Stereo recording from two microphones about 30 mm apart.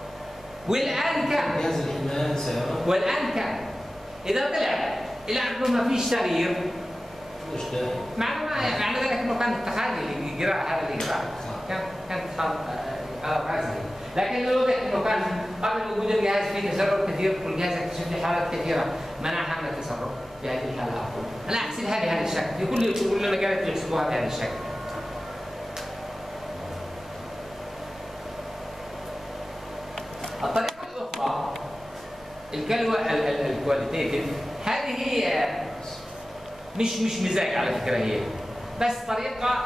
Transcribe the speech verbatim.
والآن كم؟ جهاز الحماية سيارة. والآن كم؟ إذا طلع إلى أنه ما فيش تغيير معنى معنى ذلك انه كان اتخاذ الاجراء هذا الاجراء كان كان اتخاذ قرار عزلي، لكن لو وجدت انه كان قبل وجود الجهاز فيه تسرب كثير والجهاز اكتشف لي حالات كثيره منعها من التسرب في هذه الحاله اقول انا احسبها بهذا الشكل في كل كل المجالات يحسبوها بهذا الشكل. الطريقه الاخرى الكلوه الكواليتيف هذه هي مش مش مزاج على فكره، هي بس طريقه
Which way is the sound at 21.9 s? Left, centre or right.
Centre.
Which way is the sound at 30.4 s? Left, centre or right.
Centre.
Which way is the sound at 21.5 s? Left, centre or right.
Right.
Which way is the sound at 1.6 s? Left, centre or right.
Centre.